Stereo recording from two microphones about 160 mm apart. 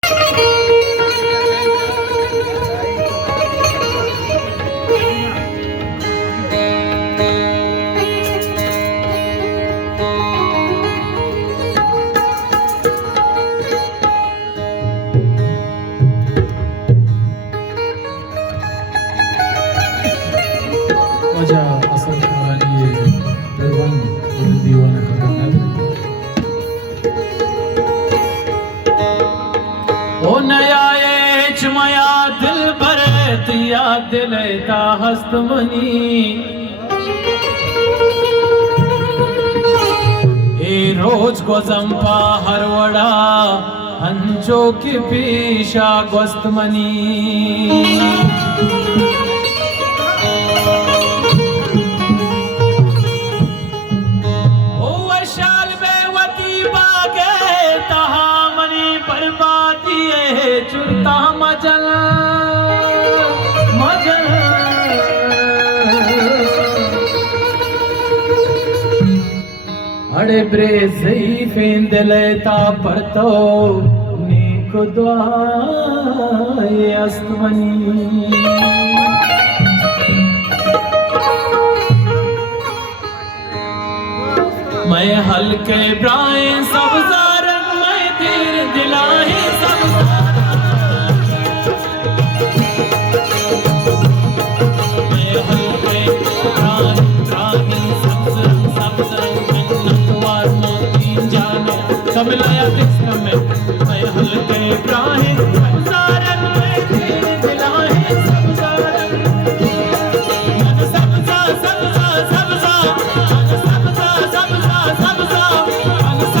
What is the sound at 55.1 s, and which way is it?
Music, 45° right (ahead or behind).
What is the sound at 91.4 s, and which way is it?
Music, 50° right (ahead or behind).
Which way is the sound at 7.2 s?
80° right.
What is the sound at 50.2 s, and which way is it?
Music, 45° right (ahead or behind).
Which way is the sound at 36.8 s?
35° right (ahead or behind).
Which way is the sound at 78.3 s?
35° right (ahead or behind).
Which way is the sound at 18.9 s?
90° right.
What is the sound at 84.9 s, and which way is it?
Music, 40° right (ahead or behind).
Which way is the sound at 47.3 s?
45° right (ahead or behind).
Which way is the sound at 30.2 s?
45° right (ahead or behind).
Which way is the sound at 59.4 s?
45° right (ahead or behind).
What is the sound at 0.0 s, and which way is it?
Music, 55° right (ahead or behind).